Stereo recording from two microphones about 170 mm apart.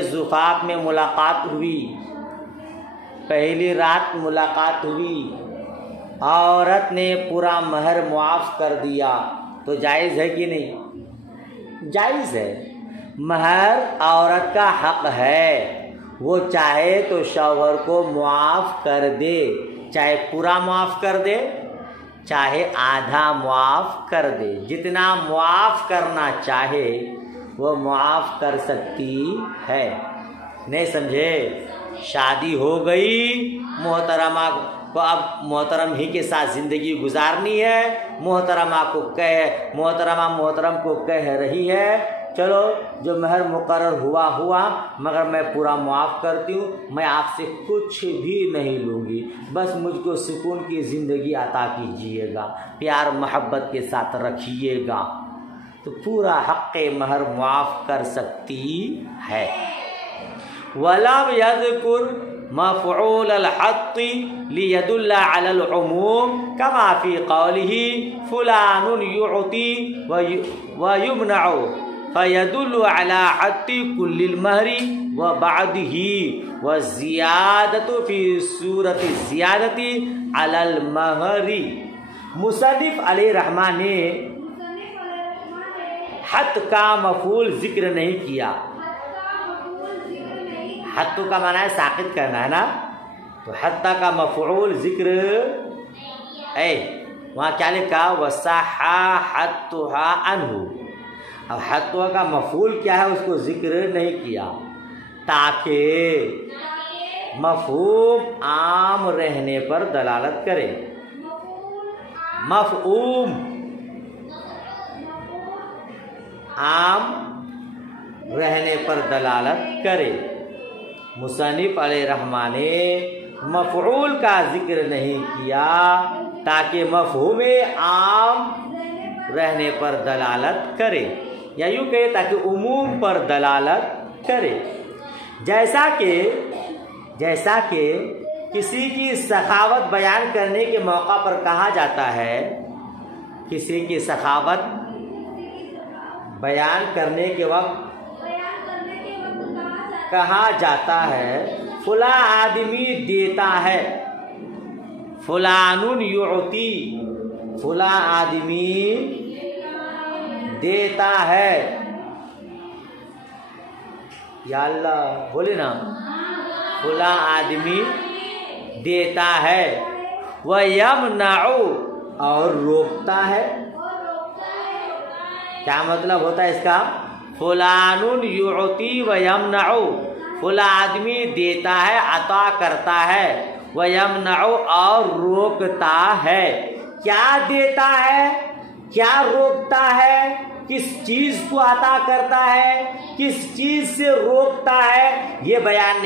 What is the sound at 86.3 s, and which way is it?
Speech, 10° right (ahead or behind).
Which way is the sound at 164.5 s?
15° right (ahead or behind).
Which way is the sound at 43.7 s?
15° right (ahead or behind).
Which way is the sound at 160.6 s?
20° right (ahead or behind).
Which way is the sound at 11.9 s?
25° right (ahead or behind).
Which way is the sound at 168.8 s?
10° right (ahead or behind).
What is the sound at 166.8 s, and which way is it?
A man's voice, 10° right (ahead or behind).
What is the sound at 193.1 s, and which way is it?
Music, 20° right (ahead or behind).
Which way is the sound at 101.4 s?
5° right (ahead or behind).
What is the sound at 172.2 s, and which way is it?
Speech, 20° right (ahead or behind).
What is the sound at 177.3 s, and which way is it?
Speech, 5° right (ahead or behind).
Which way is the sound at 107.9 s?
15° right (ahead or behind).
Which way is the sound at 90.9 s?
10° right (ahead or behind).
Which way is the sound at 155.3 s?
Centre (ahead or behind).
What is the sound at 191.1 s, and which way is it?
Speech, 20° right (ahead or behind).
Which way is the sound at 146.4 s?
15° right (ahead or behind).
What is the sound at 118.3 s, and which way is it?
A man's voice, 20° right (ahead or behind).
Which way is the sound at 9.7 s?
10° right (ahead or behind).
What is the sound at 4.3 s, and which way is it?
A man's voice, 20° right (ahead or behind).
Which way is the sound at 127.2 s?
20° right (ahead or behind).